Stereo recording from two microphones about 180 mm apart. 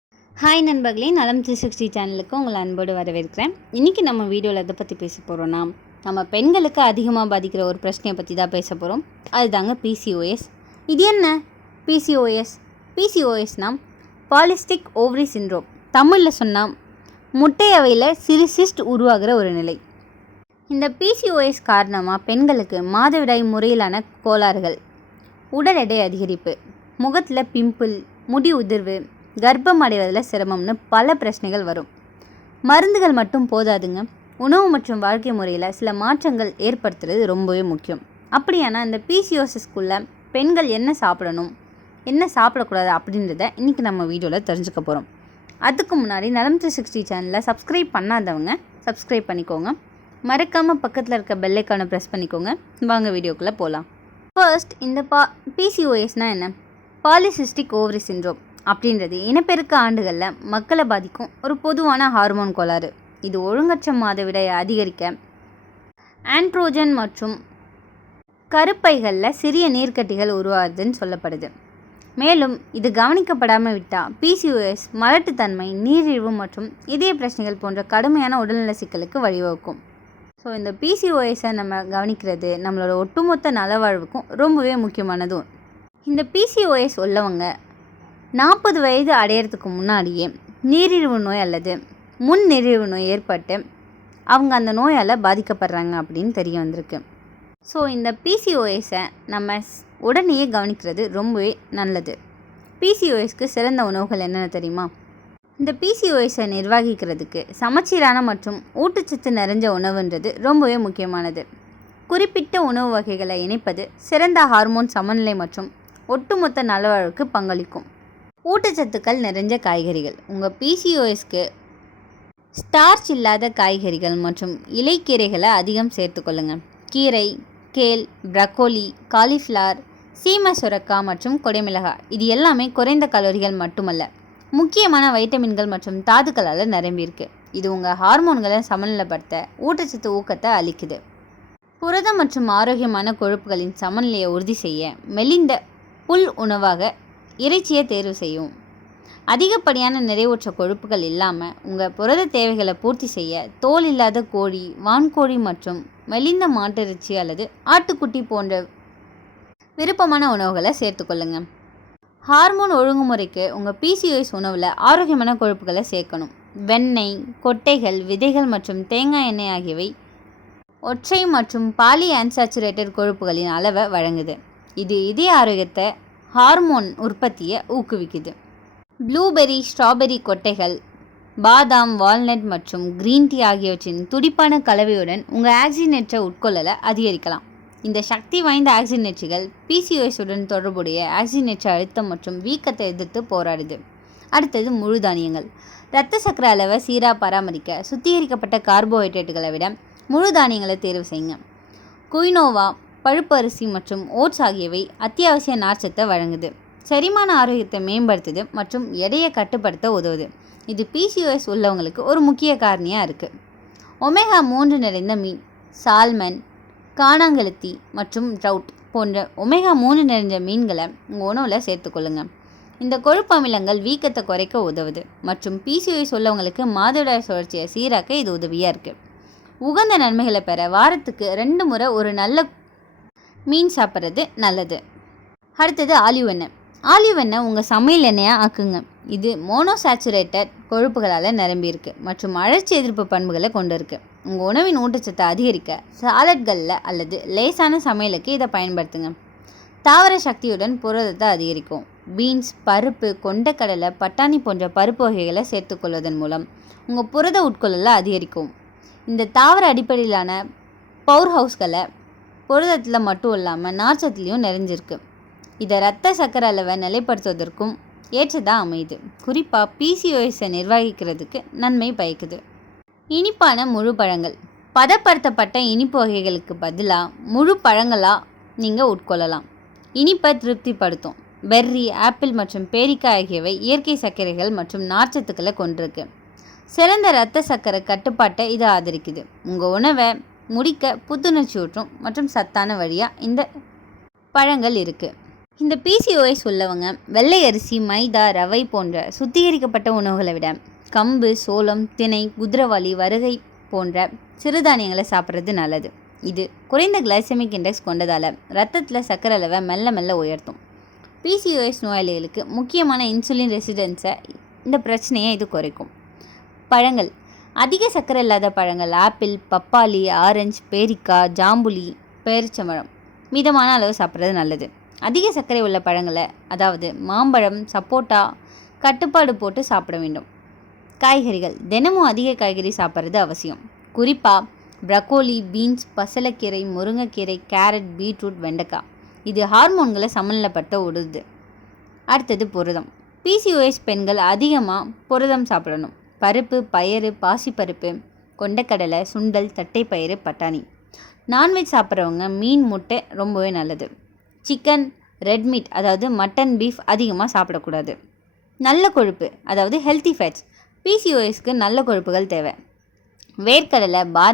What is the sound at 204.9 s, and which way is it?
A woman's voice, 25° left (ahead or behind).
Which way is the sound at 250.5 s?
20° left (ahead or behind).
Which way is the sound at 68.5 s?
10° left (ahead or behind).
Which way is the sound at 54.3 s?
15° left (ahead or behind).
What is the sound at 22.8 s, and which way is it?
A woman's voice, 15° left (ahead or behind).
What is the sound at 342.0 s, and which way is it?
A woman's voice, 30° left (ahead or behind).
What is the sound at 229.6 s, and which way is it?
A woman's voice, 25° left (ahead or behind).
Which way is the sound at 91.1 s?
10° left (ahead or behind).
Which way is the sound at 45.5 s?
15° left (ahead or behind).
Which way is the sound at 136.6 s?
25° left (ahead or behind).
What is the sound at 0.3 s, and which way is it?
A woman's voice, 45° left (ahead or behind).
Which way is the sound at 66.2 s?
10° left (ahead or behind).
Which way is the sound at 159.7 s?
20° left (ahead or behind).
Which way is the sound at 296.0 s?
30° left (ahead or behind).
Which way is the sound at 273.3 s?
25° left (ahead or behind).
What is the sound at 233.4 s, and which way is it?
A woman's voice, 25° left (ahead or behind).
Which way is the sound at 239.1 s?
25° left (ahead or behind).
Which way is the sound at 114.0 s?
15° left (ahead or behind).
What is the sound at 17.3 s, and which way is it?
A woman's voice, 10° left (ahead or behind).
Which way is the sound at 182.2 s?
30° left (ahead or behind).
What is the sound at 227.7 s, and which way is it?
Speech, 30° left (ahead or behind).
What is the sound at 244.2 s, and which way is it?
A woman's voice, 15° left (ahead or behind).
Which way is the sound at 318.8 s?
30° left (ahead or behind).